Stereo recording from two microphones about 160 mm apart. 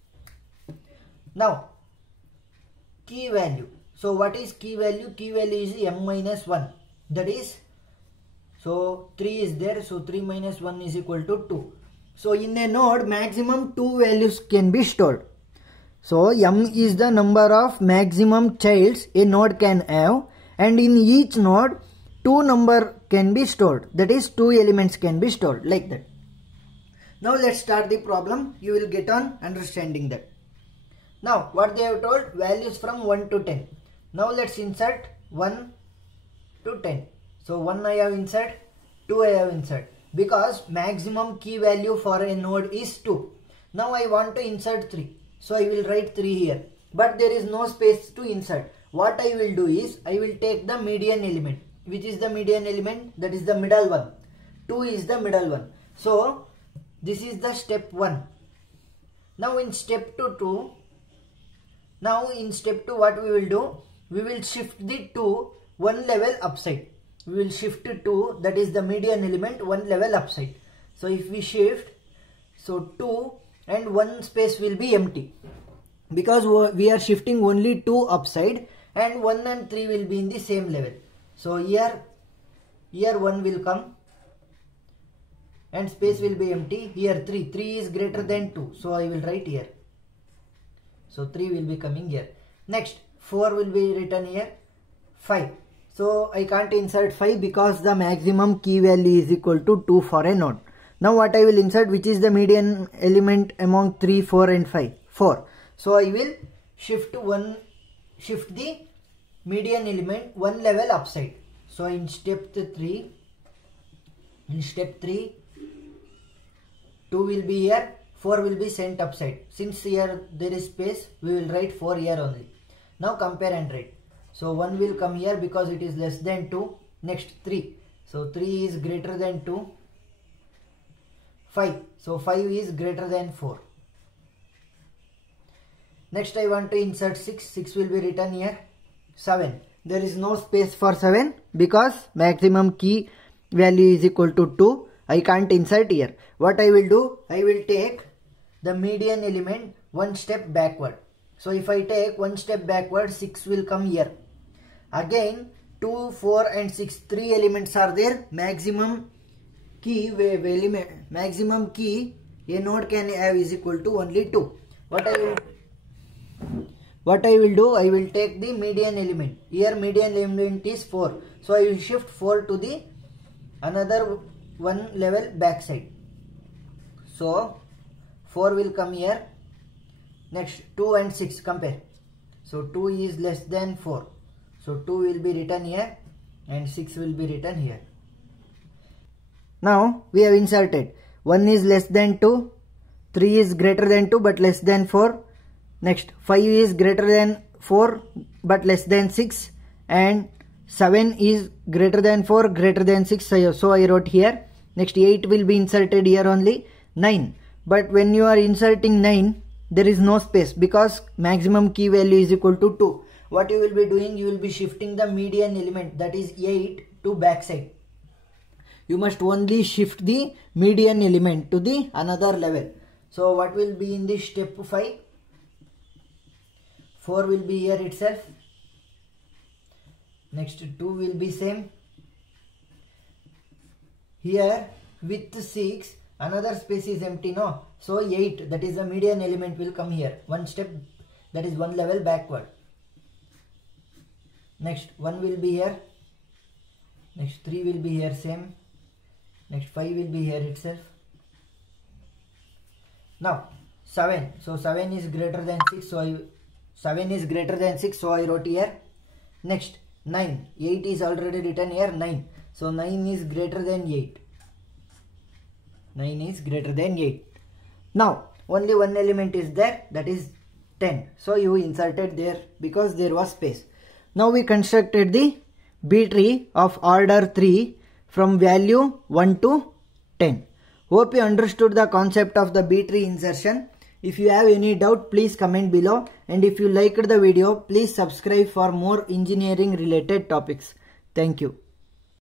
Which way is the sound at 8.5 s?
40° left (ahead or behind).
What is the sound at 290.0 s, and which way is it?
Speech, centre (ahead or behind).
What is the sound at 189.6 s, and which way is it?
Speech, 10° left (ahead or behind).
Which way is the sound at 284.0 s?
50° left (ahead or behind).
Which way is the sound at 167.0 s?
40° left (ahead or behind).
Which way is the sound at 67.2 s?
30° left (ahead or behind).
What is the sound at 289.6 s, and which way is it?
Speech, 10° left (ahead or behind).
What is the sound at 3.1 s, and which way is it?
Speech, 35° left (ahead or behind).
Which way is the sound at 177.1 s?
30° left (ahead or behind).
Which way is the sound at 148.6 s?
25° left (ahead or behind).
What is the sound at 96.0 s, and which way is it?
A woman's voice, 30° left (ahead or behind).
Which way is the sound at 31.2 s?
30° left (ahead or behind).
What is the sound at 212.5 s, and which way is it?
Speech, 40° left (ahead or behind).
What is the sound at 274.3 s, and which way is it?
Speech, 15° left (ahead or behind).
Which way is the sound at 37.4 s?
30° left (ahead or behind).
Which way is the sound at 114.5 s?
35° left (ahead or behind).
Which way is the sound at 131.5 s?
35° left (ahead or behind).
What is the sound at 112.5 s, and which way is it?
Speech, 35° left (ahead or behind).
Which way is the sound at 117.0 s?
35° left (ahead or behind).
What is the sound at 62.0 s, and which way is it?
Speech, 30° left (ahead or behind).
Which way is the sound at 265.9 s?
30° left (ahead or behind).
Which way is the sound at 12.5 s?
50° left (ahead or behind).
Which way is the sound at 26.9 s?
55° left (ahead or behind).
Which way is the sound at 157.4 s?
50° left (ahead or behind).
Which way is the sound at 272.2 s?
40° left (ahead or behind).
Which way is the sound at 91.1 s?
35° left (ahead or behind).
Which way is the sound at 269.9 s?
10° left (ahead or behind).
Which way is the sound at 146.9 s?
40° left (ahead or behind).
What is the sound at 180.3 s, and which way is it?
A man's voice, 30° left (ahead or behind).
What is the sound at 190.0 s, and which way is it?
A man's voice, 25° left (ahead or behind).